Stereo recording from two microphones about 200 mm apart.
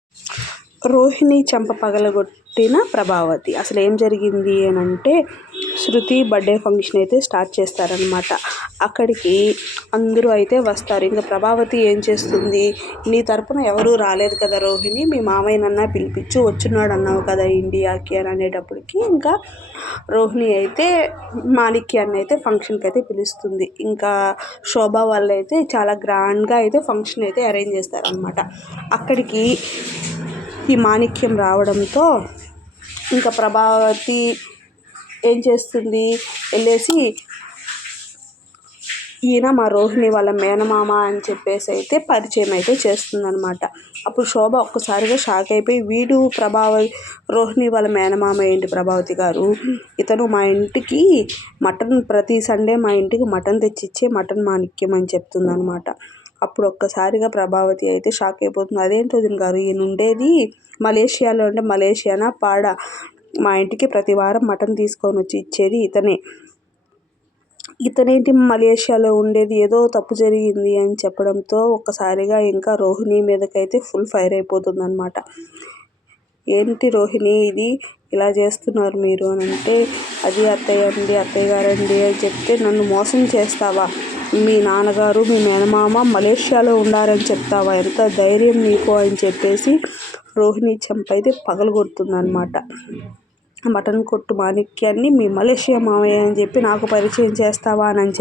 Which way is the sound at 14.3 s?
45° left (ahead or behind).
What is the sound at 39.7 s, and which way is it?
A woman's voice, 25° left (ahead or behind).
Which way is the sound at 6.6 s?
35° left (ahead or behind).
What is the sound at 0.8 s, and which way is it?
A woman's voice, 25° left (ahead or behind).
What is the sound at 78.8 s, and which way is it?
A woman's voice, 25° left (ahead or behind).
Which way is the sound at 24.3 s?
30° left (ahead or behind).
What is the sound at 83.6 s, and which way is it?
A woman's voice, 35° left (ahead or behind).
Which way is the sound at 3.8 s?
40° left (ahead or behind).